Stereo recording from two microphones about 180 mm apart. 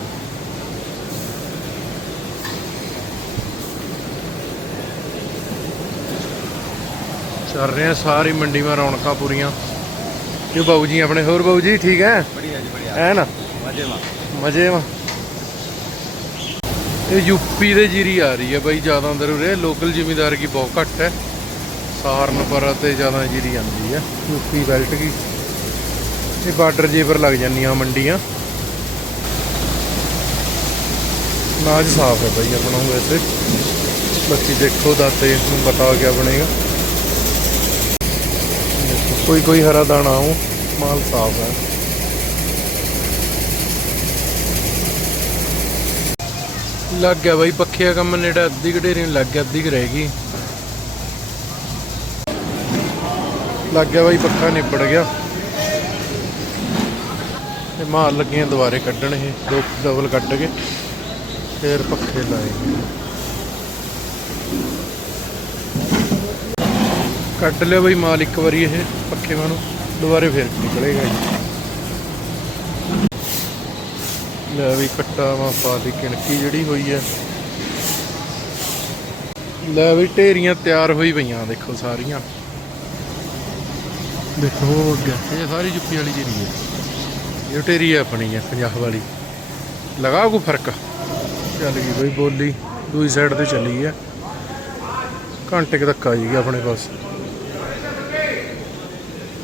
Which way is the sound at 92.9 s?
15° right (ahead or behind).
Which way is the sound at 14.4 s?
15° right (ahead or behind).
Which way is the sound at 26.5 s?
15° right (ahead or behind).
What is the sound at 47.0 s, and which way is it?
Speech, centre (ahead or behind).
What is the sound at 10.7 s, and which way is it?
Speech, centre (ahead or behind).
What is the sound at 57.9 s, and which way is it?
Speech, 5° left (ahead or behind).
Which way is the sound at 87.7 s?
Centre (ahead or behind).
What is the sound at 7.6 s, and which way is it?
Speech, centre (ahead or behind).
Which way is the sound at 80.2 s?
5° left (ahead or behind).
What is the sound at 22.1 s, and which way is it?
Speech, centre (ahead or behind).